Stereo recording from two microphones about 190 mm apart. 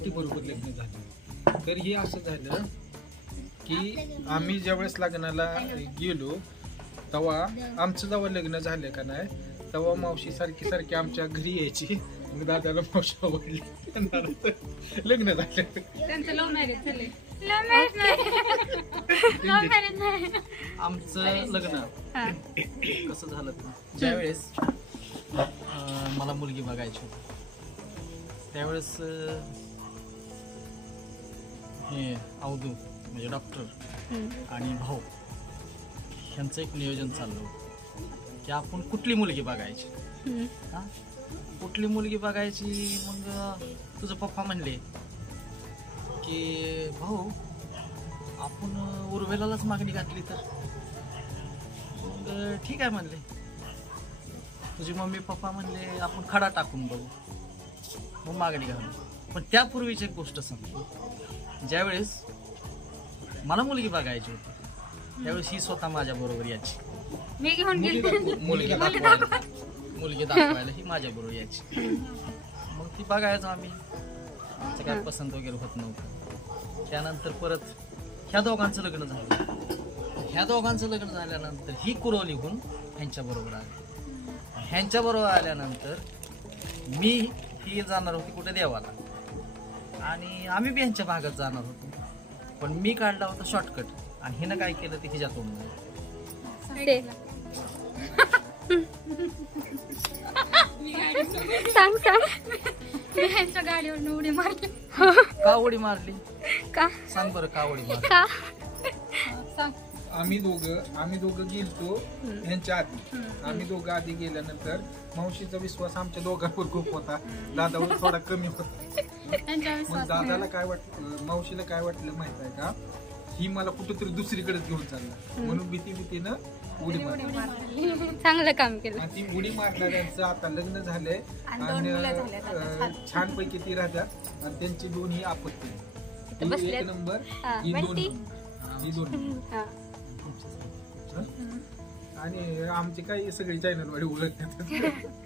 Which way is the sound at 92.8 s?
10° right (ahead or behind).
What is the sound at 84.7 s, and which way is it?
Speech, 10° right (ahead or behind).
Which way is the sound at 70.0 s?
30° right (ahead or behind).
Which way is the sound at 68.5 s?
20° right (ahead or behind).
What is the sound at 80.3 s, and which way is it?
A man's voice, 35° right (ahead or behind).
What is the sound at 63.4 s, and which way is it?
Speech, 10° right (ahead or behind).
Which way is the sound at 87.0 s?
15° right (ahead or behind).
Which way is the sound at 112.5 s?
5° left (ahead or behind).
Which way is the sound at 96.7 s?
5° right (ahead or behind).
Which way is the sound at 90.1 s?
10° right (ahead or behind).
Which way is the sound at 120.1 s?
15° left (ahead or behind).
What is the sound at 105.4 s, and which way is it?
Speech, 10° right (ahead or behind).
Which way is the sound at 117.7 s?
35° right (ahead or behind).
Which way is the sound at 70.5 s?
10° right (ahead or behind).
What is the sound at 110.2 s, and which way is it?
Speech, 30° left (ahead or behind).